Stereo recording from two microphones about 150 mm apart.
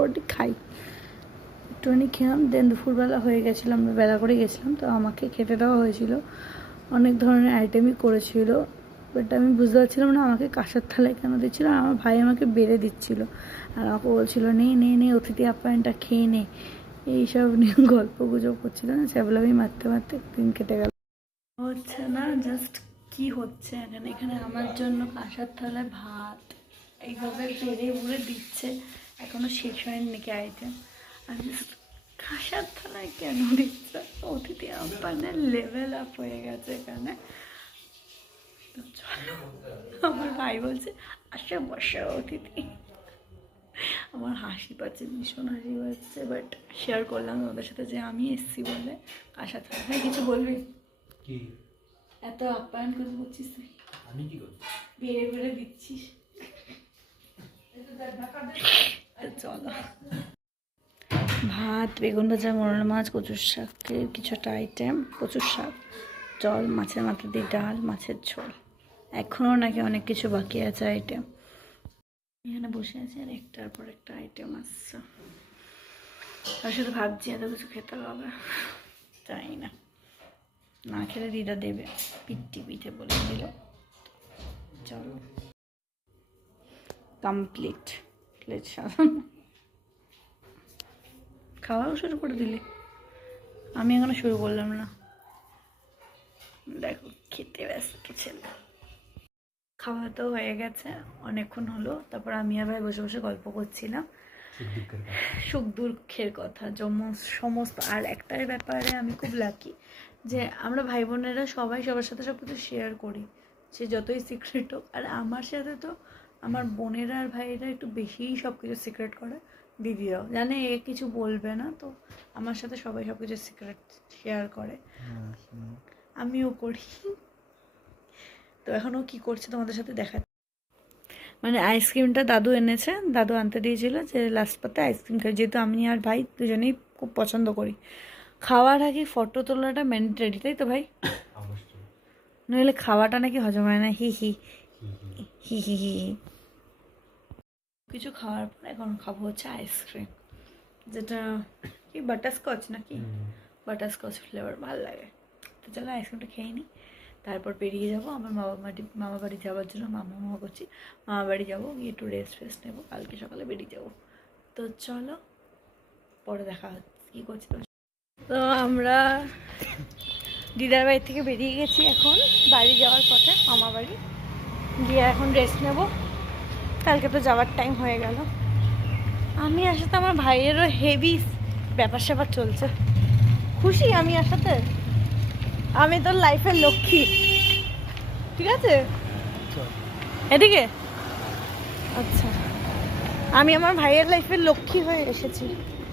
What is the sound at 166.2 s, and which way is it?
Speech, 5° left (ahead or behind).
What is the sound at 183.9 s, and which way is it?
A woman's voice, 5° left (ahead or behind).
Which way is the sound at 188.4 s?
Centre (ahead or behind).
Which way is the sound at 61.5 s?
Centre (ahead or behind).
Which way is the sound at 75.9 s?
15° left (ahead or behind).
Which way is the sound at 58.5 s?
5° left (ahead or behind).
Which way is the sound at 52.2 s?
35° right (ahead or behind).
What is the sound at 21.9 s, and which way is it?
A woman's voice, 10° left (ahead or behind).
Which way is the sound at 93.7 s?
10° left (ahead or behind).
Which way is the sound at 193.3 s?
15° left (ahead or behind).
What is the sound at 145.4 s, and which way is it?
Snoring, 20° right (ahead or behind).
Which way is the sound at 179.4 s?
5° left (ahead or behind).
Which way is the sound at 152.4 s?
5° left (ahead or behind).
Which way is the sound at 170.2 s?
5° left (ahead or behind).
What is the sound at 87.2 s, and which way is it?
Speech, 10° right (ahead or behind).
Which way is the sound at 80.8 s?
5° left (ahead or behind).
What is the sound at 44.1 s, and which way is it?
Speech, 5° left (ahead or behind).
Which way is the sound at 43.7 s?
10° left (ahead or behind).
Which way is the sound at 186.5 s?
15° left (ahead or behind).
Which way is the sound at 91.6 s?
5° left (ahead or behind).